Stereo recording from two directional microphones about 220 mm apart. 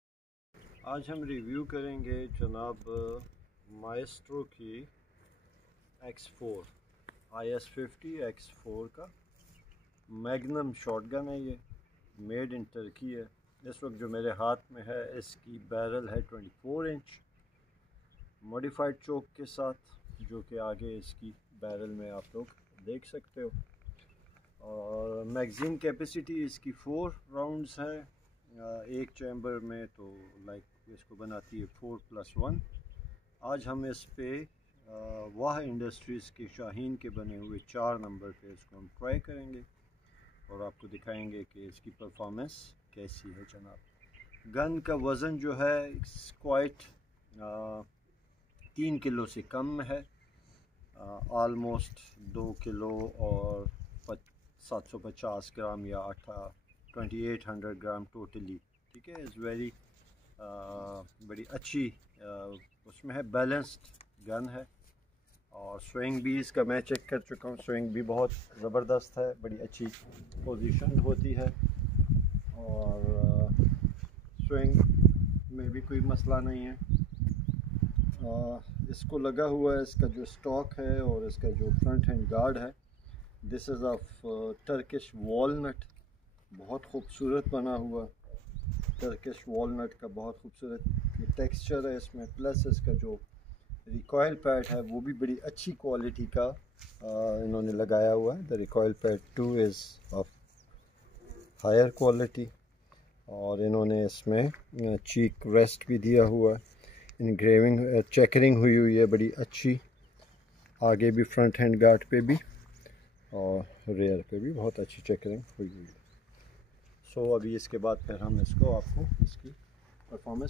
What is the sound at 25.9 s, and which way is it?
Speech, 25° left (ahead or behind).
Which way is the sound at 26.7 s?
5° left (ahead or behind).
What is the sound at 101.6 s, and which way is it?
Speech, 20° left (ahead or behind).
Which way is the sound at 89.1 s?
5° left (ahead or behind).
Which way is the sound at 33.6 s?
5° left (ahead or behind).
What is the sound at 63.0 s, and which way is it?
Speech, 5° left (ahead or behind).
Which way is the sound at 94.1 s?
5° left (ahead or behind).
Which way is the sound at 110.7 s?
35° left (ahead or behind).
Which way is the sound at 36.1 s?
25° left (ahead or behind).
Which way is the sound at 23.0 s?
25° left (ahead or behind).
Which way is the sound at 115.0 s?
25° left (ahead or behind).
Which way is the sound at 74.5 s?
5° left (ahead or behind).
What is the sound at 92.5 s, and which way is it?
Speech, 30° left (ahead or behind).